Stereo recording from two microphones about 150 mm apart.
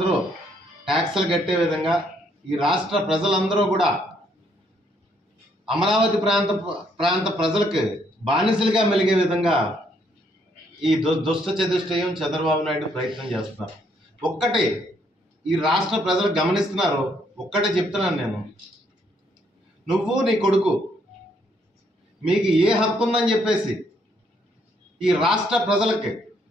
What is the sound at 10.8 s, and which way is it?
A man's voice, centre (ahead or behind).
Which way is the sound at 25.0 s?
5° right (ahead or behind).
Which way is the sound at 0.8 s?
5° right (ahead or behind).